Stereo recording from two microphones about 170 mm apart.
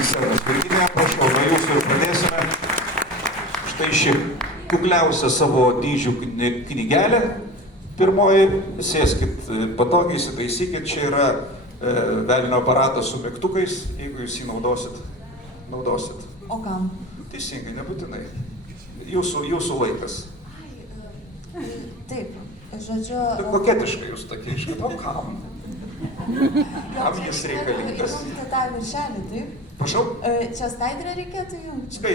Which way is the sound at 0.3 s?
45° right (ahead or behind).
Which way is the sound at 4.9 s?
45° left (ahead or behind).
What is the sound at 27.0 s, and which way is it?
A woman's voice, 45° left (ahead or behind).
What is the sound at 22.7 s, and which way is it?
A woman's voice, 40° left (ahead or behind).